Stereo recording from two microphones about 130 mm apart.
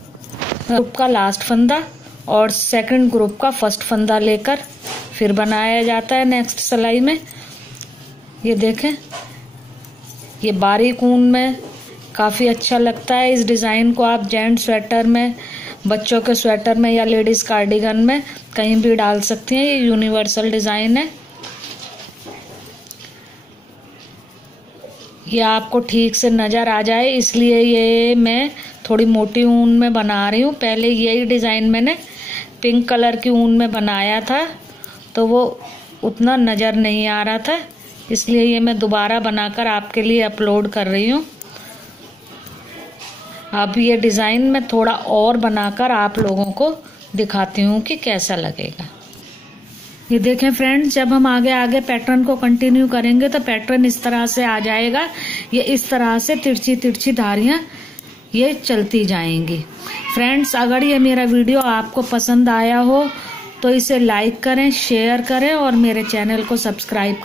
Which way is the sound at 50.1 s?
10° left (ahead or behind).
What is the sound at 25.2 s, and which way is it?
A woman's voice, 10° left (ahead or behind).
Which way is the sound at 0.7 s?
10° left (ahead or behind).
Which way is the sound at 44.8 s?
15° left (ahead or behind).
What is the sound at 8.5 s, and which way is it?
A woman's voice, 15° left (ahead or behind).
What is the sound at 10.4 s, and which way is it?
A woman's voice, 15° left (ahead or behind).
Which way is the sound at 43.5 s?
15° left (ahead or behind).